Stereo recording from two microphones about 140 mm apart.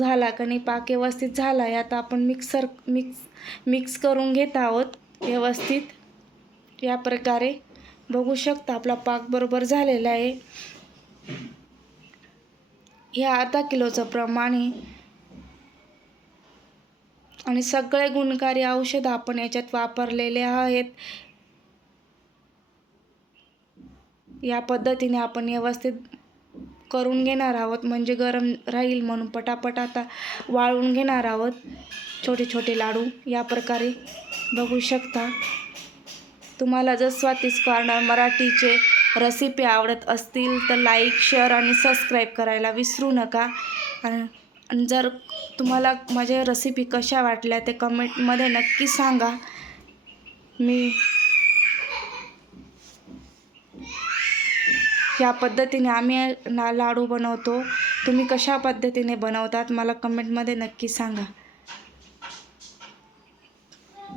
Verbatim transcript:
झाला का नाही, पाक व्यवस्थित झाला आहे. आता आपण मिक्सर मिक्स मिक्स करून घेत आहोत व्यवस्थित. या प्रकारे बघू शकता आपला पाक बरोबर झालेला आहे. ह्या अर्धा किलोचं प्रमाण आहे आणि सगळे गुणकारी औषध आपण याच्यात वापरलेले आहेत. या पद्धतीने आपण व्यवस्थित करून घेणार आहोत, म्हणजे गरम राहील म्हणून पटापट आता वाळून घेणार आहोत छोटे छोटे लाडू. या प्रकारे बघू शकता. तुम्हाला जर स्वातीज कॉर्नर मराठीचे रेसिपी आवडत असतील तर लाईक, शेअर आणि सबस्क्राईब करायला विसरू नका. आणि जर तुम्हाला माझ्या रेसिपी कशा वाटल्या ते कमेंटमध्ये नक्की सांगा. मी या पद्धतीने आम्ही ना लाडू बनवतो. तुम्ही कशा पद्धतीने बनवतात मला कमेंटमध्ये नक्की सांगा.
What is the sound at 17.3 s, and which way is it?
A woman's voice, centre (ahead or behind).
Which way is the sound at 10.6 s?
5° left (ahead or behind).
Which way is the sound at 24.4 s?
Centre (ahead or behind).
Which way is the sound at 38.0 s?
20° right (ahead or behind).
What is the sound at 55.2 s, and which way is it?
A woman's voice, 10° right (ahead or behind).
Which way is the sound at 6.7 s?
Centre (ahead or behind).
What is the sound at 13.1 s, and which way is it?
A woman's voice, centre (ahead or behind).